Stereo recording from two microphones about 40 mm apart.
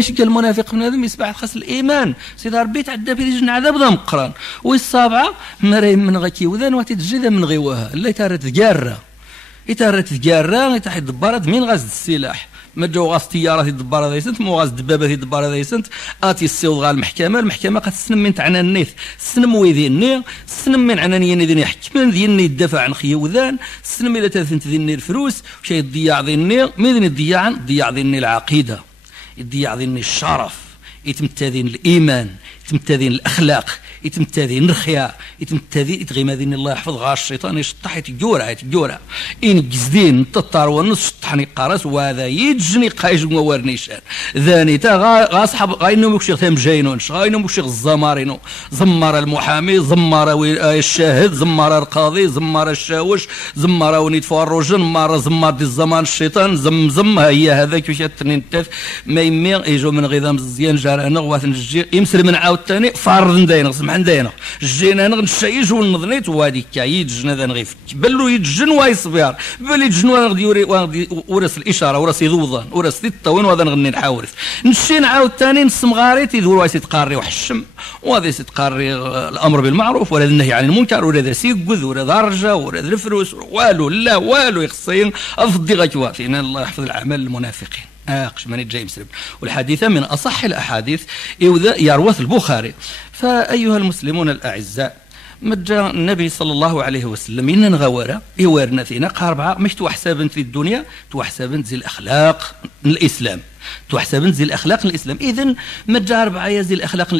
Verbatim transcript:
شي المنافق من هذا مصباح خاص الايمان سيدي ربي تعدى في جن عذاب ذا مقران والصابعه مريم من غكي وذان وقت تجري من غيوها اللي تارت تجاره يتارت تجاره يتحد دبارات من غاز السلاح ما جاو غاز الطيارات يدبر هذا يسنت مو غاز الدبابات يدبر هذا يسنت اتي السيوض غا المحكمه المحكمه قتسنم من تاعنا النيث سنم ويذيني سنم من عنانيه ذين يحكم ذين يدافع عن خيوذان سنم الى ثلاثه ذين الفلوس شي يضيع ذين ميذن يضيع ضيع ذين العقيده يضيع ذين الشرف يتمتذين الايمان يتمتذين الاخلاق يتمتذين الرخياء يتمتذين يتغيمذين الله يحفظ غا الشيطان يشطح يتجورع يتجورع ان جزدين تطار ونص شطحني قرص وهذا يجني قايش ورنيشان ذاني تا غا اصحاب غاينو مكشي تام جاينونش غاينو مكشي الزمارينو زمار المحامي زمار الشاهد زمار القاضي زمار الشاوش زمار ونيت فاروجن مار زمار دي الزمان الشيطان زمزم هي هذاك واش تنتف ما يمي يجو من غيظام مزيان جارنا غوات نجي يمسر من عاود ثاني فارض ندينا سمح ندينا جينا نشيج ونظنيت وهذيك يجن هذا نغيف بلو يجن وايصبير بل يجن وغادي يوري ورس الاشاره ورس يذوضان ورس الطوين وهذا نغني نحاورث نمشي نعاود ثاني نسمغاري تيدور واش يتقاري وحشم وهذا يتقاري الامر بالمعروف ولا النهي عن المنكر ولا ذا سيقذ ولا ذا رجا ولا ذا الفلوس والو لا والو يخصين افضي غتوافينا الله يحفظ الاعمال المنافقين اقش من جاي مسلم والحديث من اصح الاحاديث يروى البخاري. فايها المسلمون الاعزاء مجا النبي صلى الله عليه وسلم إن غورا يوارنا فينا قاربعة مش توحسابن في الدنيا توحسابن زي الأخلاق الإسلام توحسابن زي الأخلاق الإسلام إذن مجا أربعة زي الأخلاق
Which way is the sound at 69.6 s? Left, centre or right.
Right.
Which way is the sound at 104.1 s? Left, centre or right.
Right.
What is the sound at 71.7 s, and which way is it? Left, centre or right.
A man's voice, centre.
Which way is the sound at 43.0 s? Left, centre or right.
Centre.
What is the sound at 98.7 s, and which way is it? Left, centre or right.
Speech, right.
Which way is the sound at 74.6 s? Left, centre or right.
Right.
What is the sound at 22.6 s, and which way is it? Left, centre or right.
Speech, right.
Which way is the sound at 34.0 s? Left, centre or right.
Right.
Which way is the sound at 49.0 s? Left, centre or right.
Centre.